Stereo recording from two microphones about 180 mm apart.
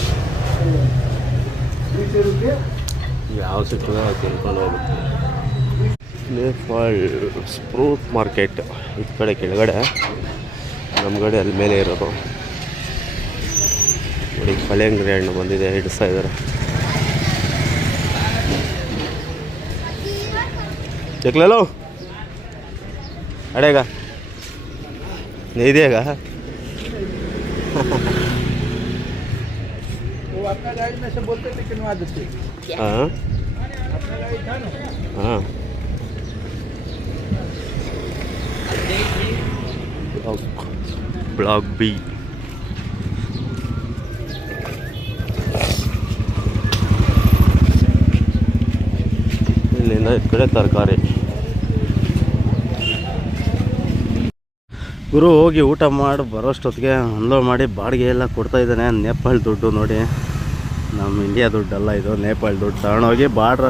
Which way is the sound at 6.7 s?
10° right (ahead or behind).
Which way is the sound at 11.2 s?
15° left (ahead or behind).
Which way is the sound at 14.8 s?
5° left (ahead or behind).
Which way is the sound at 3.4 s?
15° right (ahead or behind).